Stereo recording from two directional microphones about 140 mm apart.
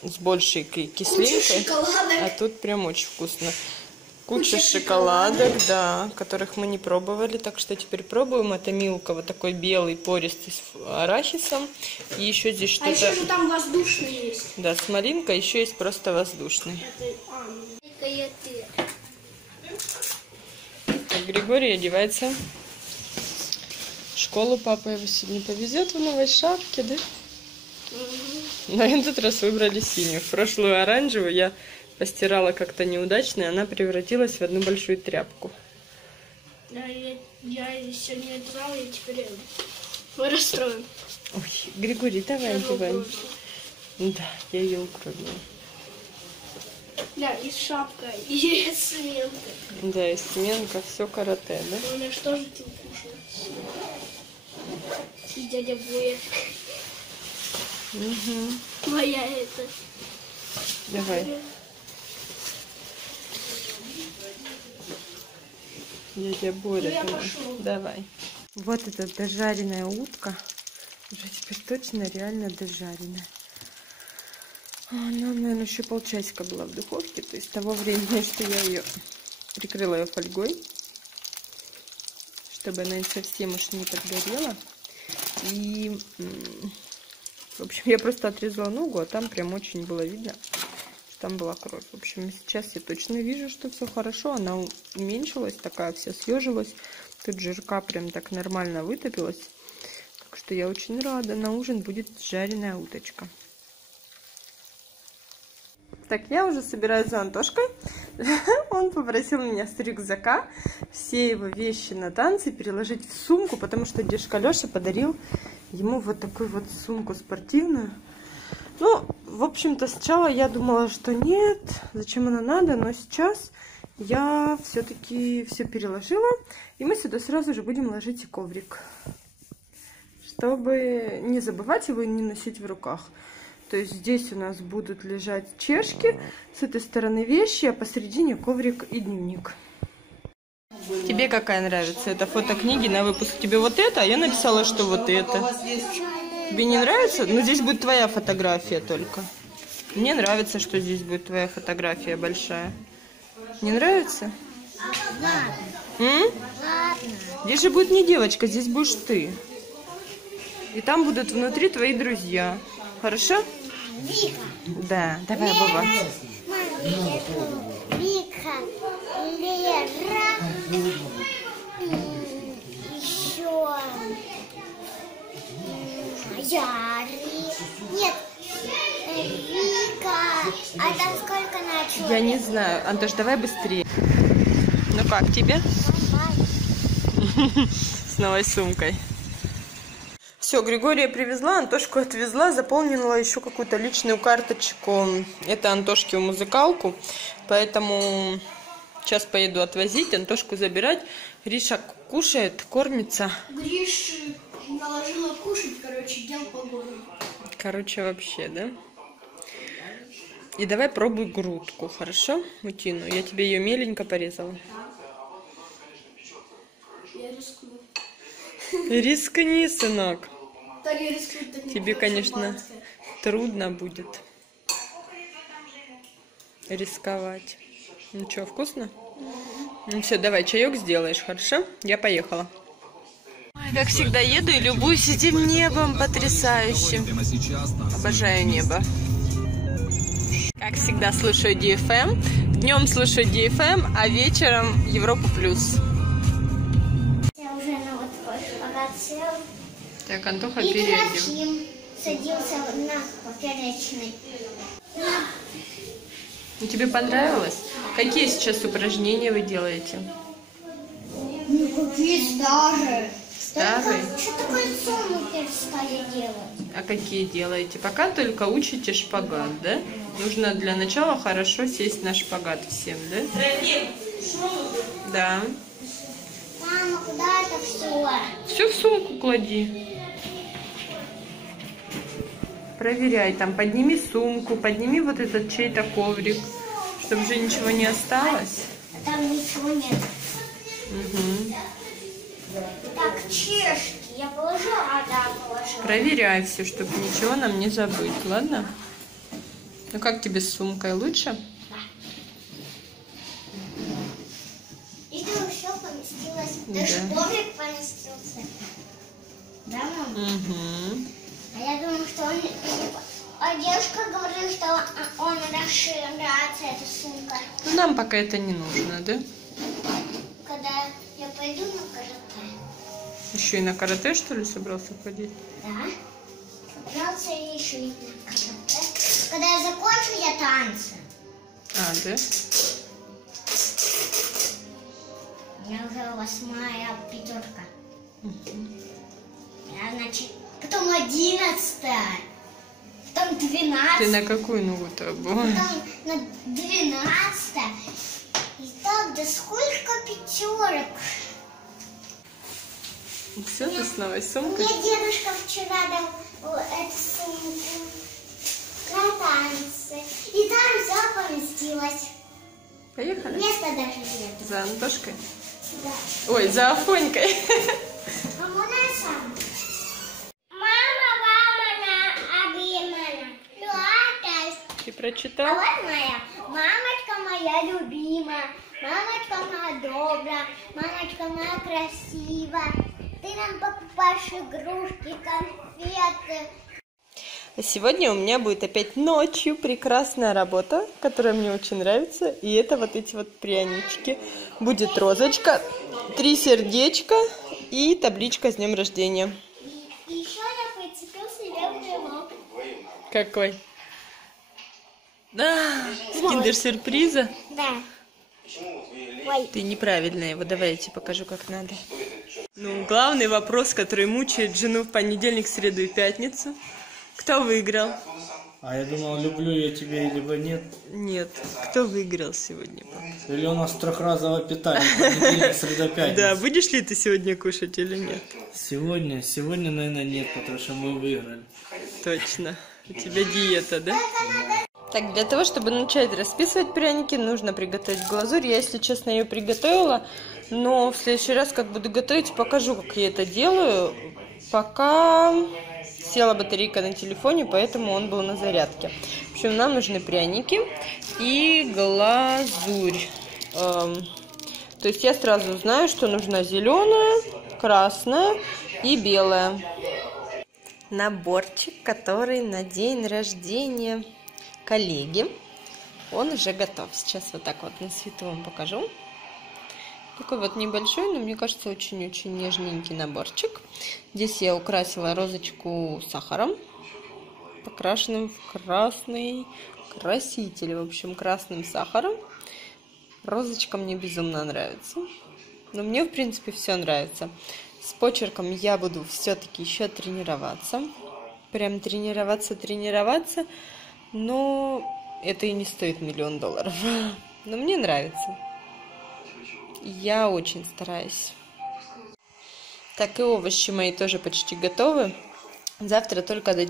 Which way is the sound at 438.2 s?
25° left (ahead or behind).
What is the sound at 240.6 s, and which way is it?
Speech, 15° left (ahead or behind).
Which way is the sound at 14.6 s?
10° left (ahead or behind).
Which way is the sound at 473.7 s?
25° left (ahead or behind).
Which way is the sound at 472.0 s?
25° left (ahead or behind).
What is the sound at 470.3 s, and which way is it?
A woman's voice, 5° left (ahead or behind).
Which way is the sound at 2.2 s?
15° left (ahead or behind).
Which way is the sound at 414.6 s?
15° left (ahead or behind).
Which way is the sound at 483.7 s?
10° left (ahead or behind).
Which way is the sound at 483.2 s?
Centre (ahead or behind).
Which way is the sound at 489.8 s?
10° left (ahead or behind).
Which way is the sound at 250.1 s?
5° right (ahead or behind).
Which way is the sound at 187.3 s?
5° left (ahead or behind).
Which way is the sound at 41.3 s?
15° left (ahead or behind).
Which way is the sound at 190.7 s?
10° left (ahead or behind).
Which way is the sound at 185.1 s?
10° left (ahead or behind).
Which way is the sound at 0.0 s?
15° left (ahead or behind).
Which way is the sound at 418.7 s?
Centre (ahead or behind).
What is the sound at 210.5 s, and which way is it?
Speech, 15° left (ahead or behind).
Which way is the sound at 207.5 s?
5° left (ahead or behind).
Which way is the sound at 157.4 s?
20° left (ahead or behind).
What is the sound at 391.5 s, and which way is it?
A woman's voice, 10° left (ahead or behind).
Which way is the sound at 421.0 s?
25° left (ahead or behind).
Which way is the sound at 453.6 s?
10° left (ahead or behind).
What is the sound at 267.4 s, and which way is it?
Speech, 15° right (ahead or behind).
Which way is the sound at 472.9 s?
15° left (ahead or behind).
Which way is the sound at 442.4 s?
10° left (ahead or behind).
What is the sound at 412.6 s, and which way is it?
Speech, 5° left (ahead or behind).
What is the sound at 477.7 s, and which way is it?
A woman's voice, 10° left (ahead or behind).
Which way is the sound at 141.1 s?
5° right (ahead or behind).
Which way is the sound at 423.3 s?
Centre (ahead or behind).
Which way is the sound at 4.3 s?
10° left (ahead or behind).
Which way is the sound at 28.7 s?
10° left (ahead or behind).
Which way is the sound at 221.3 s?
15° left (ahead or behind).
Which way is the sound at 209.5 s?
15° left (ahead or behind).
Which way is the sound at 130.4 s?
20° left (ahead or behind).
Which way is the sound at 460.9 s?
10° left (ahead or behind).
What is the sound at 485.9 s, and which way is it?
Speech, 15° left (ahead or behind).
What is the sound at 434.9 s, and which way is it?
A woman's voice, centre (ahead or behind).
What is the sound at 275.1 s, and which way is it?
Speech, 15° right (ahead or behind).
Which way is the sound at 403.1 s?
20° left (ahead or behind).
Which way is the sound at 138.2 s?
25° left (ahead or behind).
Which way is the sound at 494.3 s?
Centre (ahead or behind).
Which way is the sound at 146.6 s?
20° left (ahead or behind).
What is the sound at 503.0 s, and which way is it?
Speech, centre (ahead or behind).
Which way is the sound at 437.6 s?
15° left (ahead or behind).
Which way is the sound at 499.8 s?
10° left (ahead or behind).